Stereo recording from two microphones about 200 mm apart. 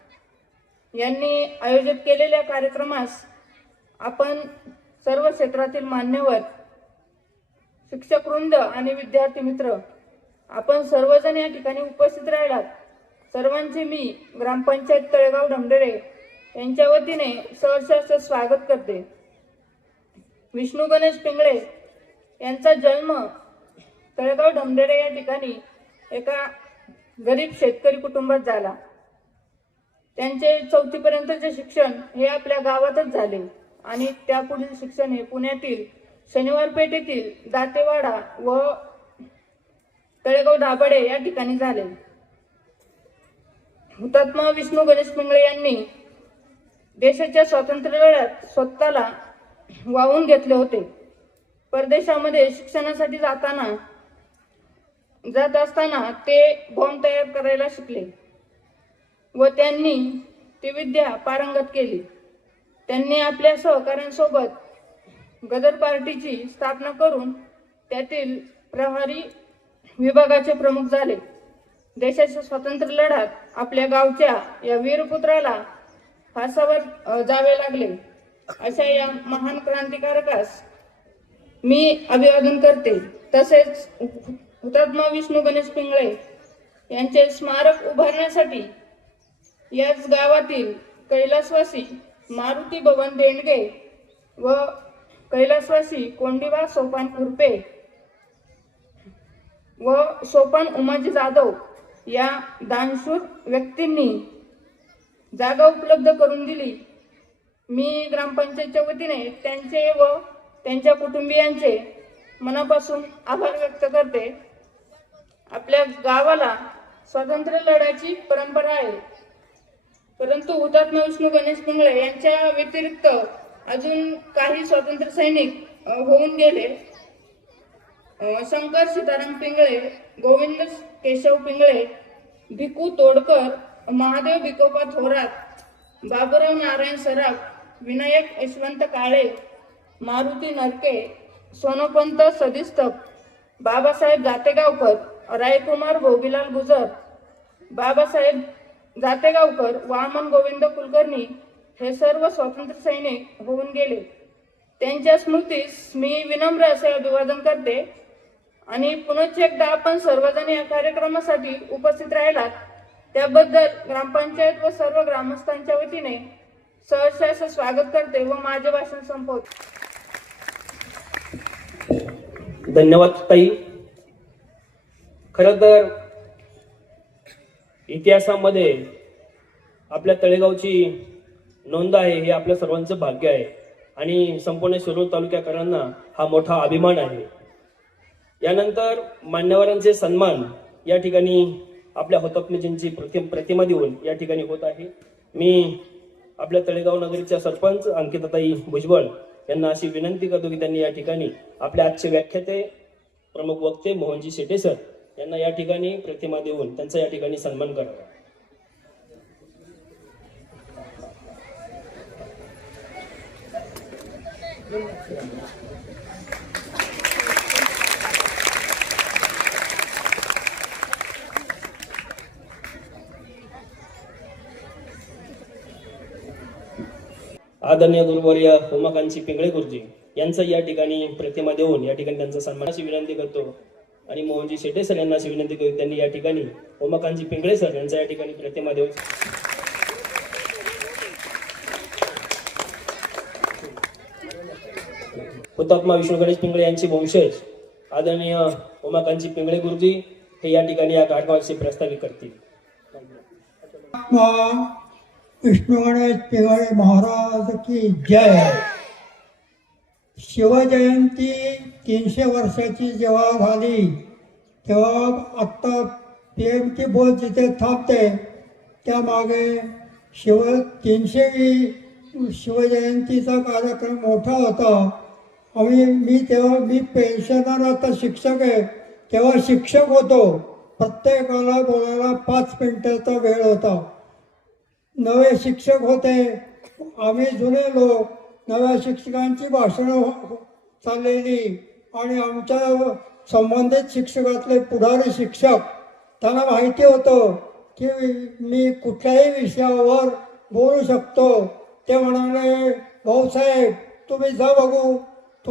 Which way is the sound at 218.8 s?
45° right (ahead or behind).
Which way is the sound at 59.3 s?
5° left (ahead or behind).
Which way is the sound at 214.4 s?
55° right (ahead or behind).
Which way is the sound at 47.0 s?
10° left (ahead or behind).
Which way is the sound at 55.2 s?
5° left (ahead or behind).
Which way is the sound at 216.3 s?
55° right (ahead or behind).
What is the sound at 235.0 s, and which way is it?
Speech, 35° left (ahead or behind).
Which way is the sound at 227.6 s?
30° left (ahead or behind).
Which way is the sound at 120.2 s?
30° right (ahead or behind).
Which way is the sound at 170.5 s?
35° right (ahead or behind).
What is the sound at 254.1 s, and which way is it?
Speech, 30° left (ahead or behind).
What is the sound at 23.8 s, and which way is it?
A woman's voice, 10° left (ahead or behind).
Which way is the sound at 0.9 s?
10° left (ahead or behind).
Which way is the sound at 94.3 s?
10° left (ahead or behind).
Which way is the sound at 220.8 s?
30° right (ahead or behind).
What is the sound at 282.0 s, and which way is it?
Speech, 35° left (ahead or behind).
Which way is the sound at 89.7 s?
35° left (ahead or behind).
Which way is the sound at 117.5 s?
20° right (ahead or behind).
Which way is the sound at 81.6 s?
30° left (ahead or behind).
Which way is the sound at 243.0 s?
30° right (ahead or behind).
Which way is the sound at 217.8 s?
5° right (ahead or behind).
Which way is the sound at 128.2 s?
45° right (ahead or behind).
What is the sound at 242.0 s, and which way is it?
Clapping, 25° left (ahead or behind).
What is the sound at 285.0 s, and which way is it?
Speech, 35° left (ahead or behind).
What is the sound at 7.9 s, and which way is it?
A woman's voice, 10° left (ahead or behind).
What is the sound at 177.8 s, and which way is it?
A man's voice, 5° left (ahead or behind).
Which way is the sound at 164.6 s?
10° left (ahead or behind).